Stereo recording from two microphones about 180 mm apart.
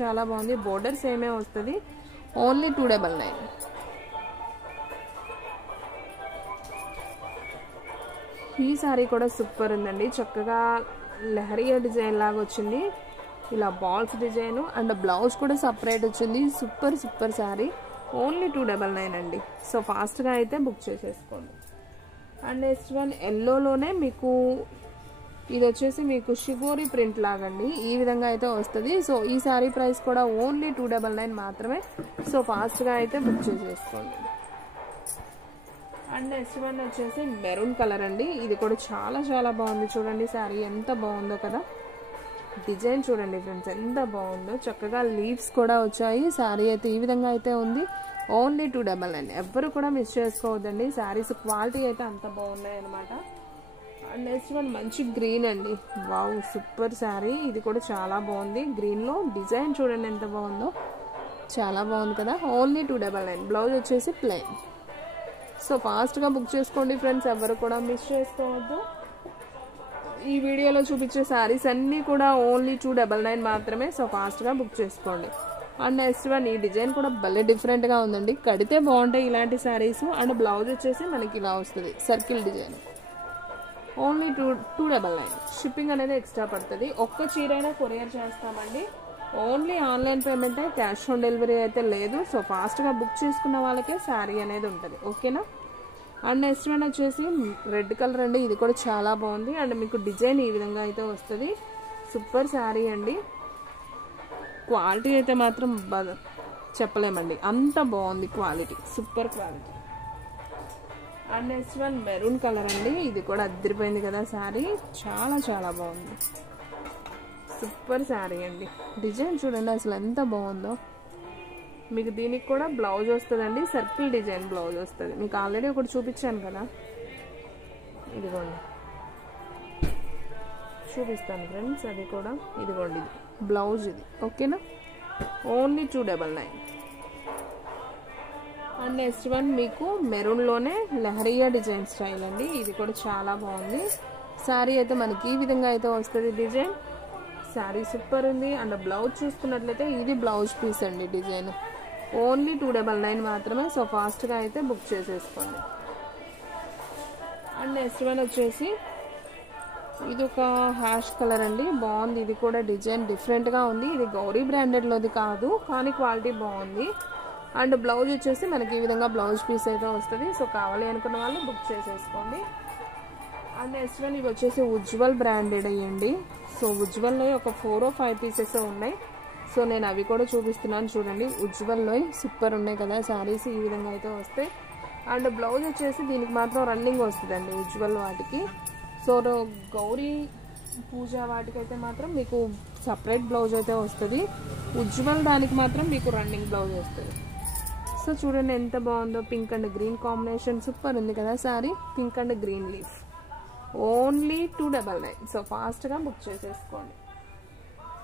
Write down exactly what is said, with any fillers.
చాలా బాగుంది. బోర్డర్ సేమే వస్తుంది. Only two double nine. ఈ సారీ కూడా సూపర్ ఉందండి. చక్కగా లెహరియా డిజైన్ లాగా వచ్చింది. ఇలా బాల్స్ డిజైన్ అండ్ బ్లౌజ్ కూడా సపరేట్ వచ్చింది. Super super sorry. Only two double nine అండి. సో ఫాస్ట్గా అయితే బుక్ చేసేసుకోండి. అండ్ నెక్స్ట్ వన్ ఎల్లోలోనే మీకు ఇది వచ్చేసి మీకు షిగోరి ప్రింట్ లాగండి. ఈ విధంగా అయితే వస్తుంది. సో ఈ సారీ ప్రైస్ కూడా ఓన్లీ టూ డబల్ నైన్ మాత్రమే. సో ఫాస్ట్గా అయితే బుక్ చేసేసుకోండి. అండ్ నెక్స్ట్ వన్ వచ్చేసి మెరూన్ కలర్ అండి. ఇది కూడా చాలా చాలా బాగుంది. చూడండి సారీ ఎంత బాగుందో కదా. డిజైన్ చూడండి ఫ్రెండ్స్ ఎంత బాగుందో. చక్కగా లీవ్స్ కూడా వచ్చాయి. సారీ అయితే ఈ విధంగా అయితే ఉంది. Only two double nine. ఎవరు కూడా మిస్ చేసుకోవద్దండి. శారీస్ క్వాలిటీ అయితే అంత బాగున్నాయి అనమాట. అండ్ నెక్స్ట్ వన్ మంచి గ్రీన్ అండి. Wow super sari. ఇది కూడా చాలా బాగుంది. గ్రీన్లో డిజైన్ చూడండి ఎంత బాగుందో. చాలా బాగుంది కదా. Only two double nine. Blouse వచ్చేసి ప్లెయిన్. సో ఫాస్ట్గా బుక్ చేసుకోండి ఫ్రెండ్స్. ఎవరు కూడా మిస్ చేసుకోవద్దు. ఈ వీడియోలో చూపించే శారీస్ అన్నీ కూడా ఓన్లీ టూ డబల్ నైన్ మాత్రమే. సో ఫాస్ట్గా బుక్ చేసుకోండి. అండ్ నెక్స్ట్ వన్ ఈ డిజైన్ కూడా భలే డిఫరెంట్గా ఉందండి. కడితే బాగుంటాయి ఇలాంటి శారీస్. అండ్ బ్లౌజ్ వచ్చేసి మనకి ఇలా వస్తుంది circle design. Only two two double nine. Shipping అనేది ఎక్స్ట్రా పడుతుంది. ఒక్క చీరైనా కొరియర్ చేస్తామండి. Only online పేమెంటే, cash on delivery అయితే లేదు. సో ఫాస్ట్గా బుక్ చేసుకున్న వాళ్ళకే శారీ అనేది ఉంటుంది. ఓకేనా. అండ్ నెక్స్ట్ వన్ వచ్చేసి రెడ్ కలర్ అండి. ఇది కూడా చాలా బాగుంది. అండ్ మీకు డిజైన్ ఈ విధంగా అయితే వస్తుంది. సూపర్ శారీ అండి. క్వాలిటీ అయితే మాత్రం చెప్పలేమండి, అంత బాగుంది quality. Super quality. And next one maroon colour అండి. ఇది కూడా అదిరిపోయింది కదా శారీ. చాలా చాలా బాగుంది. సూపర్ శారీ అండి. డిజైన్ చూడండి అసలు ఎంత బాగుందో. మీకు దీనికి కూడా బ్లౌజ్ వస్తుందండి. సర్కిల్ డిజైన్ బ్లౌజ్ వస్తుంది. మీకు ఆల్రెడీ ఒకటి చూపించాను కదా. ఇదిగోండి చూపిస్తాను ఫ్రెండ్స్. అది కూడా ఇదిగోండి ఇది బ్లౌజ్ ఇది. ఓకేనా. Only two double nine. And next one మీకు మెరూన్లోనే లెహరియా డిజైన్ స్టైల్ అండి. ఇది కూడా చాలా బాగుంది. శారీ అయితే మనకి ఈ విధంగా అయితే వస్తుంది డిజైన్. శారీ సూపర్ ఉంది. అండ్ బ్లౌజ్ చూసుకున్నట్లయితే ఇది బ్లౌజ్ పీస్ అండి. Design only two double nine మాత్రమే. సో ఫాస్ట్గా అయితే బుక్ చేసేసుకోండి. అండ్ నెక్స్ట్ వన్ వచ్చేసి ఇది ఒక హ్యాష్ కలర్ అండి. బాగుంది. ఇది కూడా డిజైన్ డిఫరెంట్గా ఉంది. ఇది గౌరీ బ్రాండెడ్లోది కాదు, కానీ క్వాలిటీ బాగుంది. అండ్ బ్లౌజ్ వచ్చేసి మనకి ఈ విధంగా బ్లౌజ్ పీస్ అయితే వస్తుంది. సో కావాలి అనుకున్న వాళ్ళు బుక్ చేసేసుకోండి. అండ్ నెక్స్ట్ వన్ ఇవి వచ్చేసి ఉజ్వల్ బ్రాండెడ్ అయ్యండి. సో ఉజ్వల్లో ఒక ఫోర్ ఫైవ్ పీసెస్ ఉన్నాయి. సో నేను అవి కూడా చూపిస్తున్నాను చూడండి. ఉజ్వల్లో సూపర్ ఉన్నాయి కదా శారీస్. ఈ విధంగా అయితే వస్తాయి. అండ్ బ్లౌజ్ వచ్చేసి దీనికి మాత్రం రన్నింగ్ వస్తుందండి ఉజ్వల్ వాటికి. సో గౌరీ పూజ వాటికైతే మాత్రం మీకు సపరేట్ బ్లౌజ్ అయితే వస్తుంది. ఉజ్వల్ దానికి మాత్రం మీకు రన్నింగ్ బ్లౌజ్ వస్తుంది. సో చూడండి ఎంత బాగుందో. Pink and green combination super ఉంది కదా sari. Pink and green leaf. Only two double nine. So ఫాస్ట్గా బుక్ చేసేసుకోండి.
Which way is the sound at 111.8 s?
35° right (ahead or behind).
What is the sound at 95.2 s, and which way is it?
A woman's voice, 25° right (ahead or behind).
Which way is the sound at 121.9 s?
10° right (ahead or behind).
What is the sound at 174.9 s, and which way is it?
A woman's voice, 20° right (ahead or behind).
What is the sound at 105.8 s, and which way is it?
A woman's voice, 20° right (ahead or behind).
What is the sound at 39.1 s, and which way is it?
A woman's voice, 25° right (ahead or behind).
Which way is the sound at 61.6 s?
20° right (ahead or behind).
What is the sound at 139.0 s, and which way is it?
A woman's voice, 30° right (ahead or behind).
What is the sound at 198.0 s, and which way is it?
Speech, 20° right (ahead or behind).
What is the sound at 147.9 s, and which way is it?
A woman's voice, 20° right (ahead or behind).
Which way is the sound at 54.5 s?
30° right (ahead or behind).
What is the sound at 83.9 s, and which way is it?
A woman's voice, 20° right (ahead or behind).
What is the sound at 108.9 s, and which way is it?
Speech, 40° right (ahead or behind).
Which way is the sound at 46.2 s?
20° right (ahead or behind).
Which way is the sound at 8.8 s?
20° right (ahead or behind).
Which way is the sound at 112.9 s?
20° right (ahead or behind).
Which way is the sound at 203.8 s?
15° right (ahead or behind).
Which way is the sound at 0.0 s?
15° right (ahead or behind).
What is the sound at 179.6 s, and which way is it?
A woman's voice, 20° right (ahead or behind).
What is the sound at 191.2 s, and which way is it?
Speech, 30° right (ahead or behind).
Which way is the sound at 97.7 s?
15° right (ahead or behind).